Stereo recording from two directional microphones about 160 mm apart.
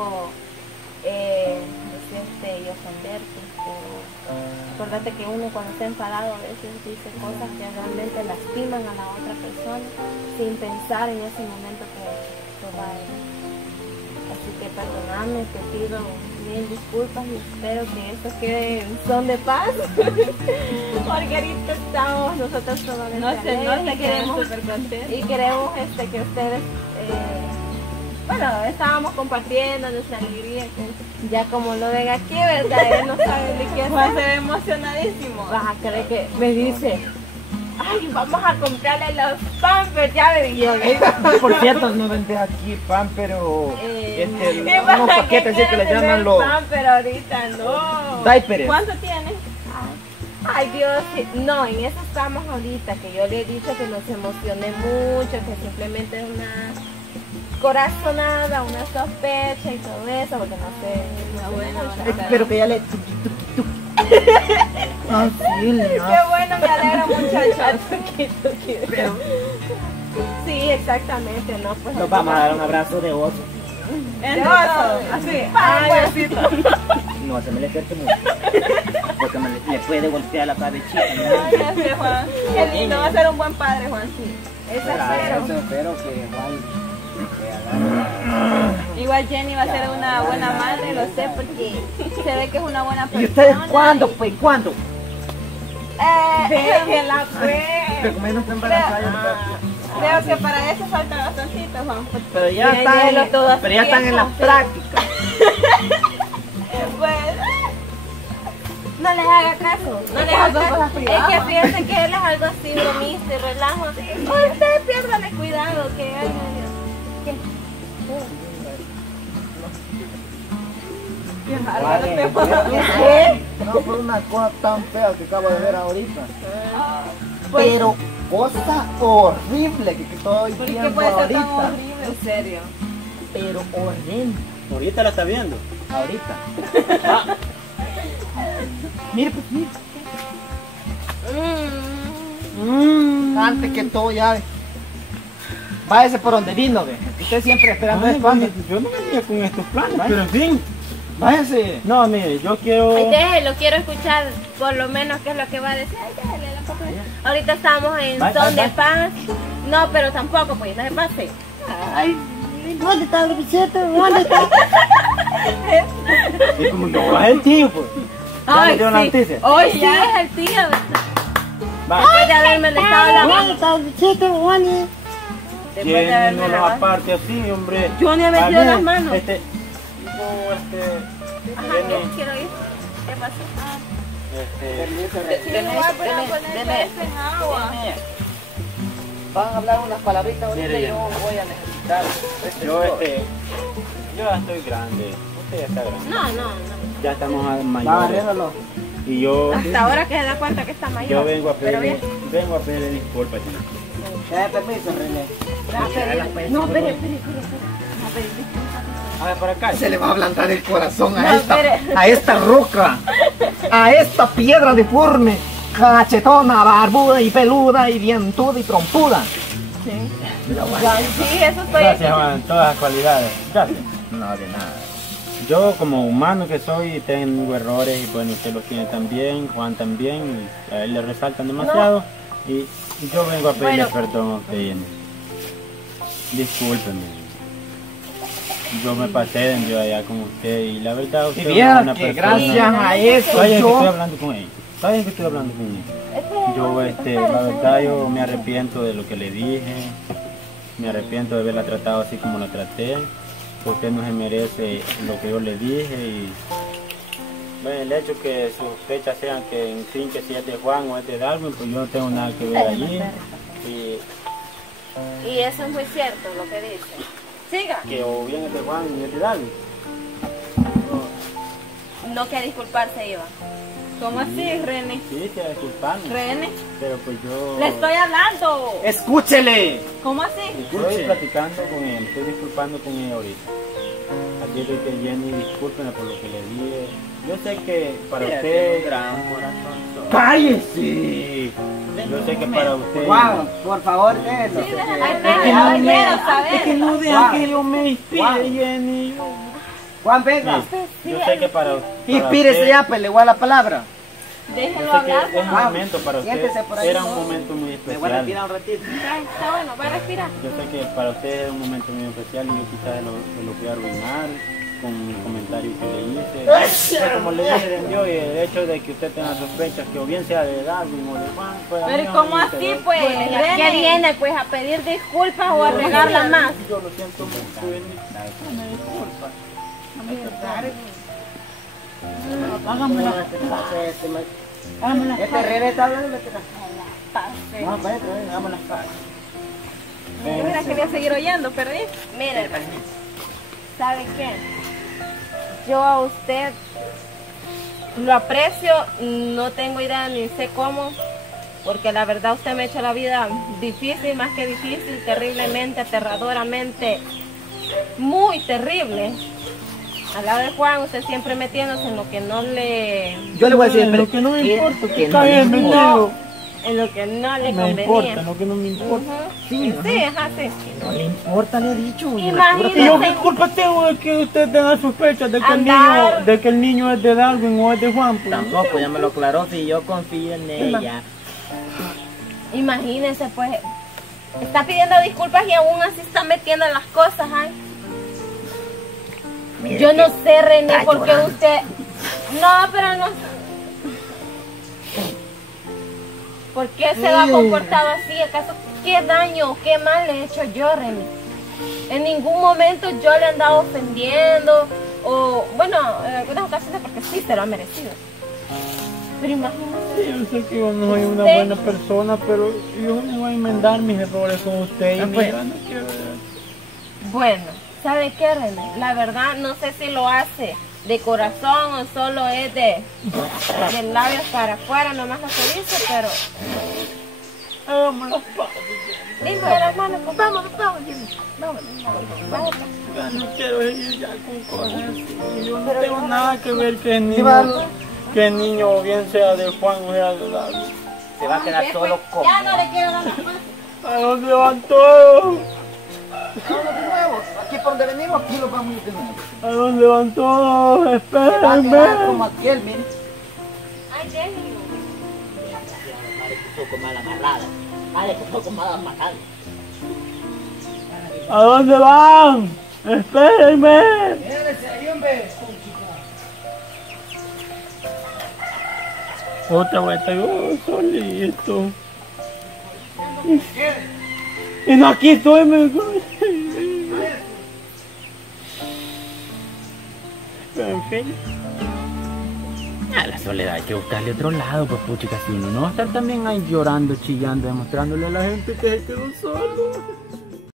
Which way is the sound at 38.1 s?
15° left (ahead or behind).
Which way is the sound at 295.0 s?
Centre (ahead or behind).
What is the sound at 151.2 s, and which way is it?
A woman's voice, centre (ahead or behind).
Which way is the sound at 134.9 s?
20° left (ahead or behind).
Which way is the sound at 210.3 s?
Centre (ahead or behind).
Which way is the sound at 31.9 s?
15° left (ahead or behind).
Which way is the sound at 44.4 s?
15° left (ahead or behind).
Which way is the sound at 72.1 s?
5° left (ahead or behind).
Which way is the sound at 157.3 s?
10° left (ahead or behind).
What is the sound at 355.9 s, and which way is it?
Speech, centre (ahead or behind).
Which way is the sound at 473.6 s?
50° right (ahead or behind).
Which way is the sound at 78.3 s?
Centre (ahead or behind).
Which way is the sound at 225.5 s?
Centre (ahead or behind).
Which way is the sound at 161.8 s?
5° left (ahead or behind).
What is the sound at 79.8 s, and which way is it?
Speech, 5° left (ahead or behind).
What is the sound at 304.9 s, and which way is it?
Speech, 10° left (ahead or behind).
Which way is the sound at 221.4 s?
Centre (ahead or behind).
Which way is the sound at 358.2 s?
5° right (ahead or behind).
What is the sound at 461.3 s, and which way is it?
Speech, centre (ahead or behind).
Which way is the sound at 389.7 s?
Centre (ahead or behind).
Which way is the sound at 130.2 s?
15° right (ahead or behind).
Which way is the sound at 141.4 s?
Centre (ahead or behind).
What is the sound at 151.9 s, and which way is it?
Speech, 15° left (ahead or behind).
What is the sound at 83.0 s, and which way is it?
Speech, 5° right (ahead or behind).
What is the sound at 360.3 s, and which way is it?
Speech, 5° right (ahead or behind).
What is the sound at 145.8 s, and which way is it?
A woman's voice, 5° left (ahead or behind).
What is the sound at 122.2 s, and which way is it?
Speech, 15° right (ahead or behind).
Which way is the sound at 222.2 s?
10° left (ahead or behind).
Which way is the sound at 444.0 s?
5° right (ahead or behind).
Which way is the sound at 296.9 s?
10° left (ahead or behind).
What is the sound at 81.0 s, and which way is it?
Speech, 15° left (ahead or behind).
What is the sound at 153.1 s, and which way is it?
A woman's voice, 5° right (ahead or behind).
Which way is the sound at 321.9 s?
Centre (ahead or behind).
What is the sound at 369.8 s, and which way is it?
Speech, 5° right (ahead or behind).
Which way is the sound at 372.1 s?
Centre (ahead or behind).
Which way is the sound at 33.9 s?
5° right (ahead or behind).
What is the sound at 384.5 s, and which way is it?
A woman's voice, 5° right (ahead or behind).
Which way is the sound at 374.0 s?
10° left (ahead or behind).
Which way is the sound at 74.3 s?
5° left (ahead or behind).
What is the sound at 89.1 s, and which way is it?
A woman's voice, 10° right (ahead or behind).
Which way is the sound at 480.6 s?
Centre (ahead or behind).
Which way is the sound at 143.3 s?
5° right (ahead or behind).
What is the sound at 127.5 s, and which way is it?
Speech, 20° right (ahead or behind).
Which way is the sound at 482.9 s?
5° left (ahead or behind).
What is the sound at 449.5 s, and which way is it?
Speech, centre (ahead or behind).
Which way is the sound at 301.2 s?
5° left (ahead or behind).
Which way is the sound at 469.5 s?
Centre (ahead or behind).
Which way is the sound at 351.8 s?
Centre (ahead or behind).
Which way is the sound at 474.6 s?
Centre (ahead or behind).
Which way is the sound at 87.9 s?
5° left (ahead or behind).